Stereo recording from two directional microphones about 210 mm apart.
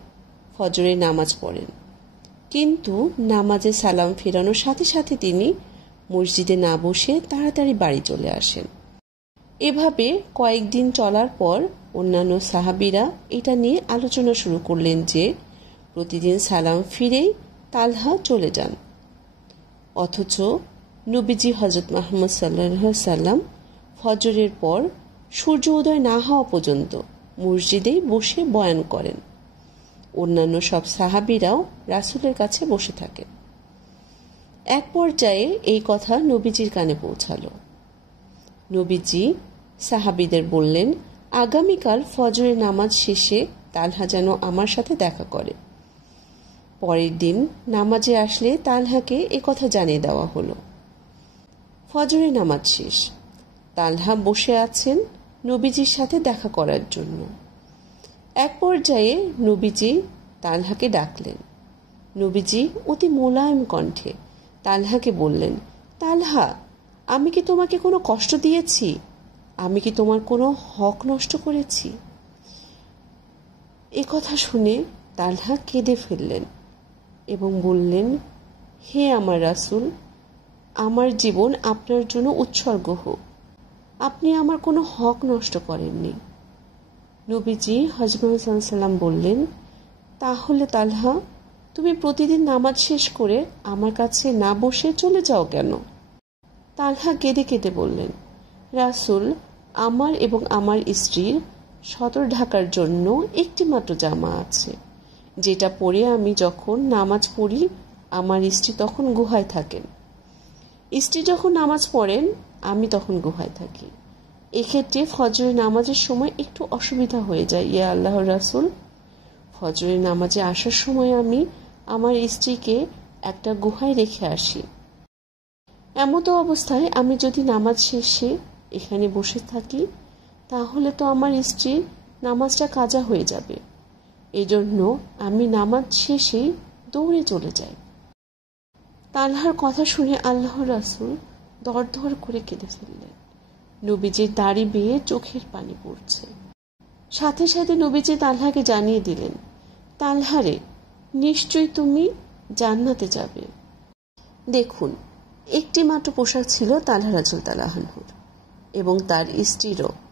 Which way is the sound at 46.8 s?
35° right (ahead or behind).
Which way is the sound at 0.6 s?
35° right (ahead or behind).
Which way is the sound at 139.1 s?
25° right (ahead or behind).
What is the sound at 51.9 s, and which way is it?
A woman's voice, 35° right (ahead or behind).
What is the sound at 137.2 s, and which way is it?
A woman's voice, 30° right (ahead or behind).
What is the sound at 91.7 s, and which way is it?
A woman's voice, 30° right (ahead or behind).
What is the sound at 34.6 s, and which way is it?
A woman's voice, 40° right (ahead or behind).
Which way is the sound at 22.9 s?
40° right (ahead or behind).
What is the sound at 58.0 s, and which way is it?
A woman's voice, 35° right (ahead or behind).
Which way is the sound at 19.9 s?
35° right (ahead or behind).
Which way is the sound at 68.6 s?
35° right (ahead or behind).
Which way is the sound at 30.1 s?
35° right (ahead or behind).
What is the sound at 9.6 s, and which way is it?
A woman's voice, 35° right (ahead or behind).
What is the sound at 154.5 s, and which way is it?
A woman's voice, 35° right (ahead or behind).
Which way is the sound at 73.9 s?
35° right (ahead or behind).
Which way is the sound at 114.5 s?
35° right (ahead or behind).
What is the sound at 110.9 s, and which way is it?
A woman's voice, 35° right (ahead or behind).